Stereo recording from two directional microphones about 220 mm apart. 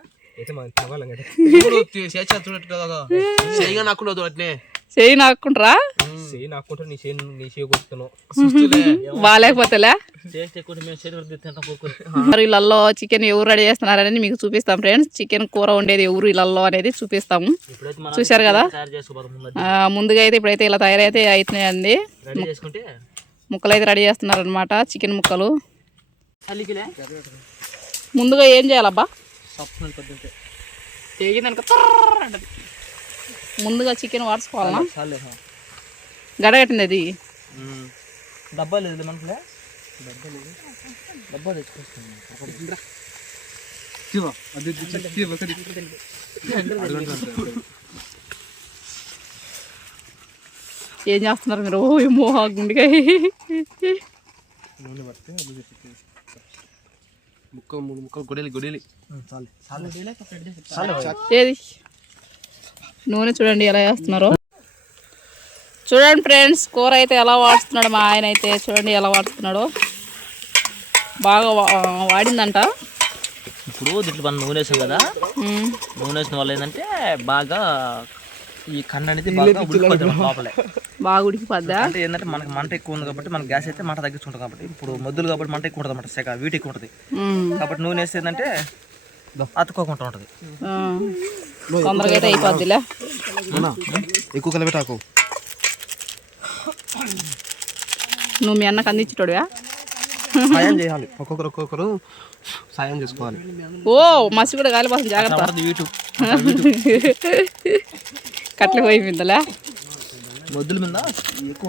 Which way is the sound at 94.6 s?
10° left (ahead or behind).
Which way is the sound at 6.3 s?
10° left (ahead or behind).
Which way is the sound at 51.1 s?
5° right (ahead or behind).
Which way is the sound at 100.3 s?
10° right (ahead or behind).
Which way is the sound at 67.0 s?
5° right (ahead or behind).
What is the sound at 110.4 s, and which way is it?
Speech, 25° right (ahead or behind).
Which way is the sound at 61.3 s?
5° right (ahead or behind).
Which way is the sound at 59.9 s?
25° right (ahead or behind).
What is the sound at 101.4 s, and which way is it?
Speech, 5° left (ahead or behind).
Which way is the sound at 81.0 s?
5° right (ahead or behind).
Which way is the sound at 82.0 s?
5° left (ahead or behind).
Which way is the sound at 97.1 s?
Centre (ahead or behind).